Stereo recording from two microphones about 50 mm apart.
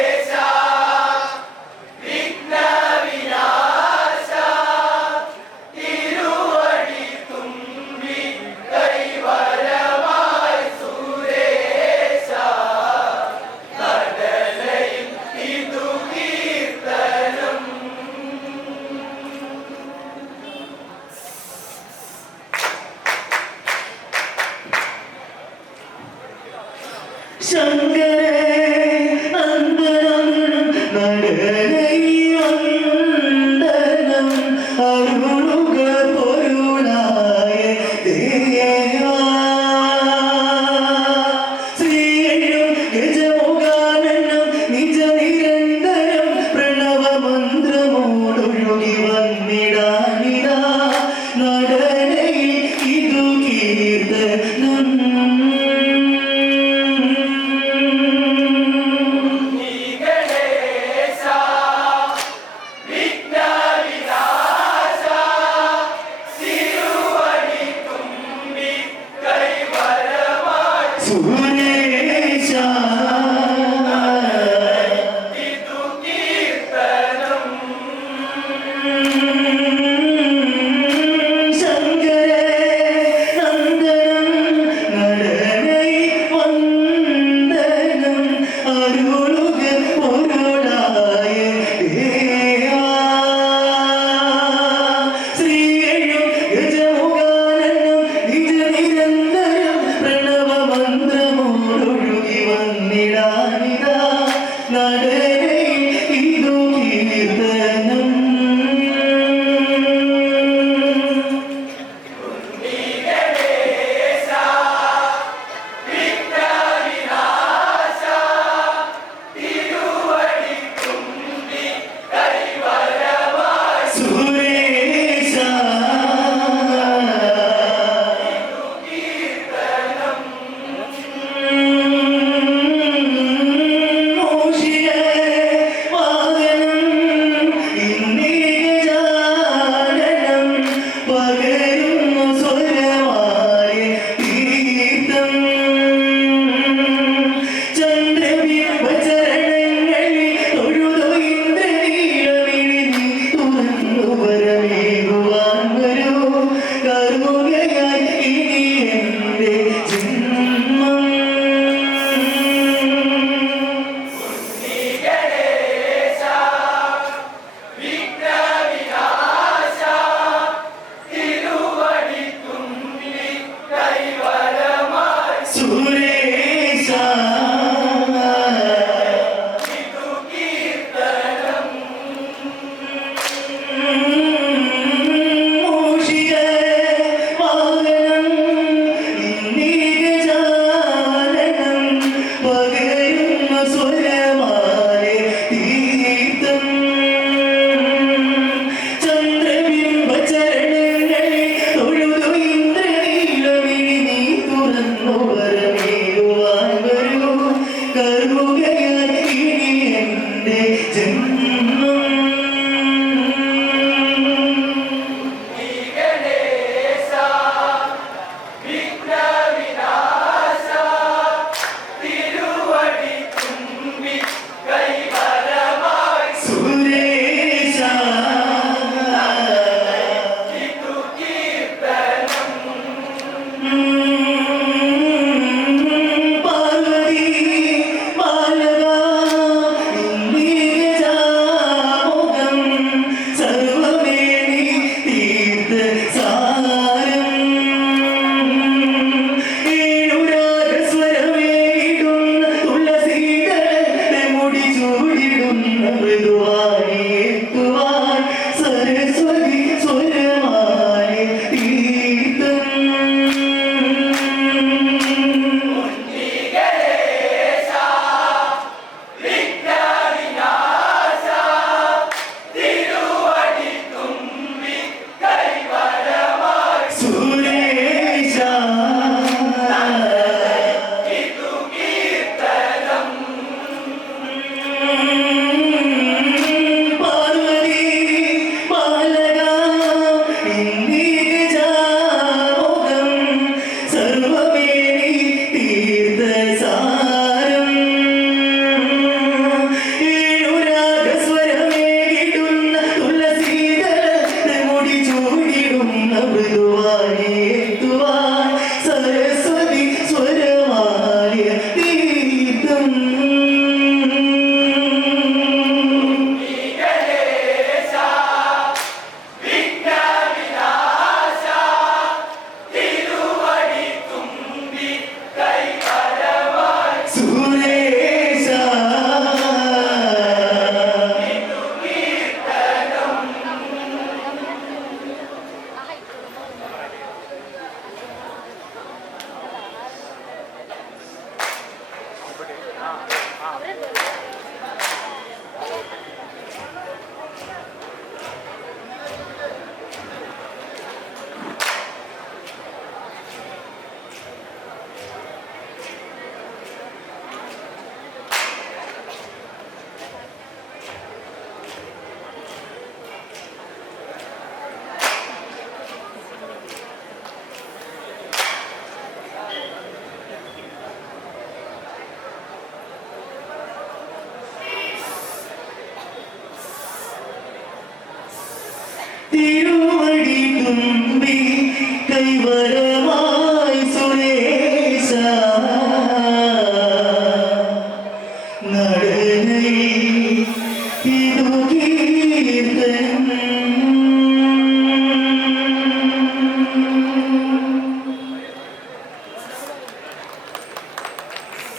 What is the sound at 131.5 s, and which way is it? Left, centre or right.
Music, centre.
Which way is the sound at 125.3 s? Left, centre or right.
Centre.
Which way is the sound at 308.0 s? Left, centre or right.
Centre.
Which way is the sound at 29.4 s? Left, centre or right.
Centre.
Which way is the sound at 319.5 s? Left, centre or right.
Centre.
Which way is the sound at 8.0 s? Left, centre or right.
Centre.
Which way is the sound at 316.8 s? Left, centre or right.
Centre.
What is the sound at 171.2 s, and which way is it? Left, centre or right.
Chant, centre.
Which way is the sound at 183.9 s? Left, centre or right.
Centre.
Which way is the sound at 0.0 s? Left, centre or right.
Centre.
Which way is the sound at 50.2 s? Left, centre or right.
Centre.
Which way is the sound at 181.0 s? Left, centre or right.
Centre.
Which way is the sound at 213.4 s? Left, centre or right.
Centre.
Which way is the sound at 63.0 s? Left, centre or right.
Centre.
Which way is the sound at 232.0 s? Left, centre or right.
Centre.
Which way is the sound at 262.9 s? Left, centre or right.
Left.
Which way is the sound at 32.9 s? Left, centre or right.
Left.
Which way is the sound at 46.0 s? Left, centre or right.
Centre.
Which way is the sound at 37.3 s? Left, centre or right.
Centre.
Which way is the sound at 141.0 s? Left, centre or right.
Centre.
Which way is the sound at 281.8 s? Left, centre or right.
Centre.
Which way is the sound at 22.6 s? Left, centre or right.
Centre.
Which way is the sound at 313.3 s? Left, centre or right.
Left.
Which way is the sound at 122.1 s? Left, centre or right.
Centre.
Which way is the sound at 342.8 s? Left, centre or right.
Centre.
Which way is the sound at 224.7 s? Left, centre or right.
Centre.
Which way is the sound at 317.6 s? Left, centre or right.
Centre.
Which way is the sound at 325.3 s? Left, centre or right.
Centre.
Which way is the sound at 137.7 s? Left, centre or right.
Centre.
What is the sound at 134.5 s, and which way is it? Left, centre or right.
Singing, centre.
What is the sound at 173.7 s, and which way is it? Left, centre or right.
Chant, centre.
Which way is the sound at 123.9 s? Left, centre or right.
Centre.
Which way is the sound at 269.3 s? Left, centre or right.
Centre.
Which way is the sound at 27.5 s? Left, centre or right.
Centre.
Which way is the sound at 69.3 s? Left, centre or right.
Centre.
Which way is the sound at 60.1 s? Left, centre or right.
Centre.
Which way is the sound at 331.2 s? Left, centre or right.
Centre.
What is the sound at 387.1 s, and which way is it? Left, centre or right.
Chant, left.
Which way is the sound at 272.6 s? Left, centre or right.
Centre.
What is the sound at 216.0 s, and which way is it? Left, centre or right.
Chant, centre.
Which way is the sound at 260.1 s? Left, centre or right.
Centre.